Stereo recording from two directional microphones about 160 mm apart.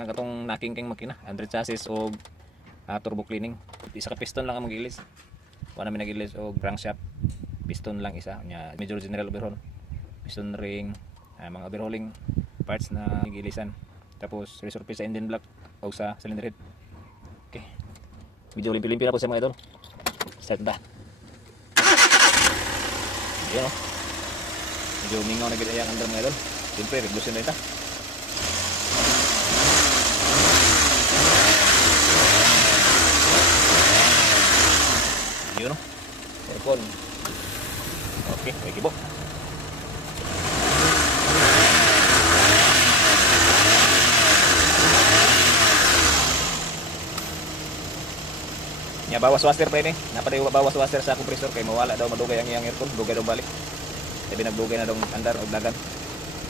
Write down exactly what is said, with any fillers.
katong nakingking makina one hundred chassis o uh, turbo cleaning. Isa ka piston lang ang magilis, wala namin nagilis o crankshaft, piston lang isa nya, major general overhaul, piston ring, uh, mga overhauling parts na gilisan, tapos resurface sa engine block o sa cylinder head. Okay, video limpi-limpi na po sa mga idol. Start na. Ayan o, medyo mingaw na gila yung under mga idol. Siyempre revolution na ito. Yun o, aircon. Okay, may kibo. Nya bawas washer pa ini, napadayo bawas washer sa compressor kay mawala daw madugay ang iyang aircon, dugay daw balik. Sabi nagdugay na daw andar og dagan.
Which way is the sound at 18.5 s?
25° left (ahead or behind).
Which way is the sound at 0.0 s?
Centre (ahead or behind).